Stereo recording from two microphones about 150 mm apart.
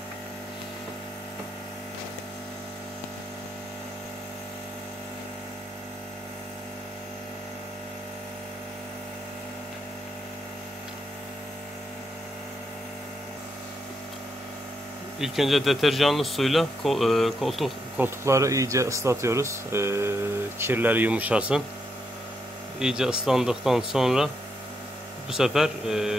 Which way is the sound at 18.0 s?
20° right (ahead or behind).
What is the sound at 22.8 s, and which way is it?
Speech, 5° right (ahead or behind).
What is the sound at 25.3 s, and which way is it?
Speech, 5° right (ahead or behind).